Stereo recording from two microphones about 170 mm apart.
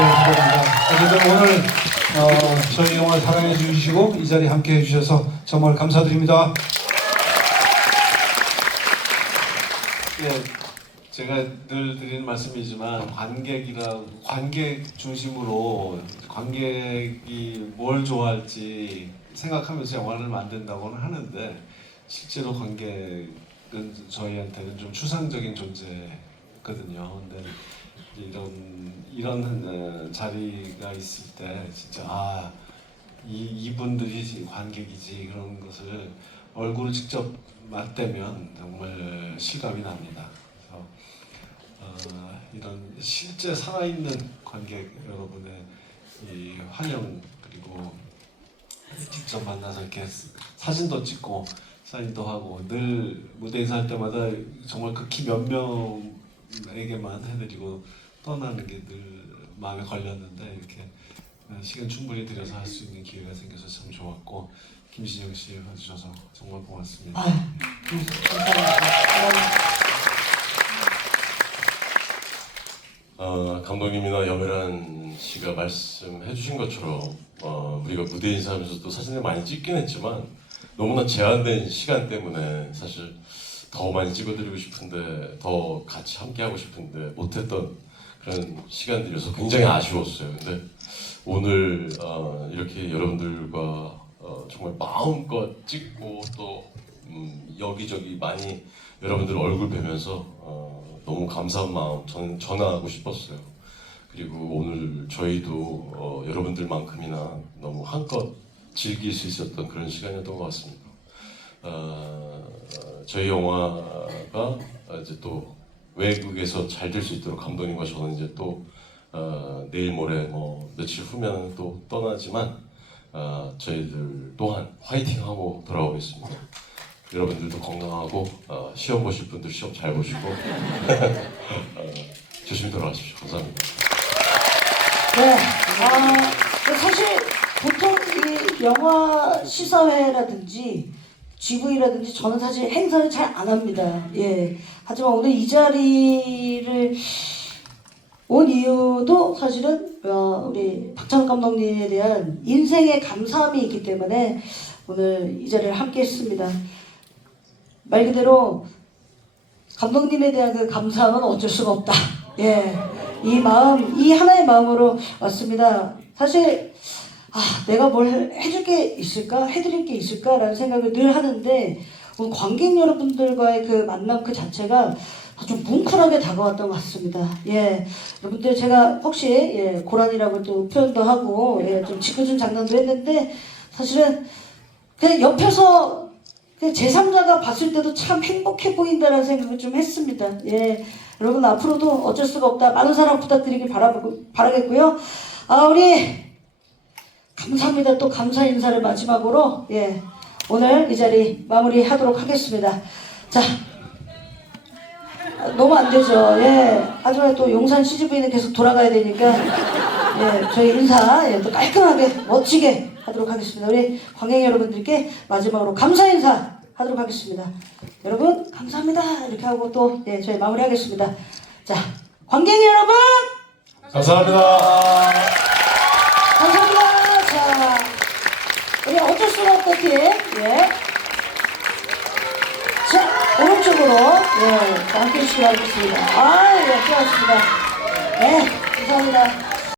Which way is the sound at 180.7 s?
30° left (ahead or behind).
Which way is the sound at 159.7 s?
30° left (ahead or behind).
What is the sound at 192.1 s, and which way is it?
Speech, 35° left (ahead or behind).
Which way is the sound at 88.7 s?
35° left (ahead or behind).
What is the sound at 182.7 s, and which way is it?
A woman's voice, 35° left (ahead or behind).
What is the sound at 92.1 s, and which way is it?
A man's voice, 35° left (ahead or behind).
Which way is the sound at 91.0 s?
30° left (ahead or behind).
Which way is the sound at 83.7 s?
35° left (ahead or behind).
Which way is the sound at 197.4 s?
35° left (ahead or behind).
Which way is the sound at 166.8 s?
30° left (ahead or behind).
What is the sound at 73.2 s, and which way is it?
A man's voice, 35° left (ahead or behind).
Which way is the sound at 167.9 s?
30° left (ahead or behind).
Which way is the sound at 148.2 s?
30° left (ahead or behind).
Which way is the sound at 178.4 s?
30° left (ahead or behind).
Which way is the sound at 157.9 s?
30° left (ahead or behind).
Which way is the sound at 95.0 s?
35° left (ahead or behind).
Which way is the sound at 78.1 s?
35° left (ahead or behind).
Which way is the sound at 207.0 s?
35° left (ahead or behind).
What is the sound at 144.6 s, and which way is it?
A woman's voice, 30° left (ahead or behind).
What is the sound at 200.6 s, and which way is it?
Speech, 35° left (ahead or behind).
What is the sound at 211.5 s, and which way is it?
Speech, 35° left (ahead or behind).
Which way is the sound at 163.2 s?
30° left (ahead or behind).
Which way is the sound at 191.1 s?
35° left (ahead or behind).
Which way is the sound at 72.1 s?
40° right (ahead or behind).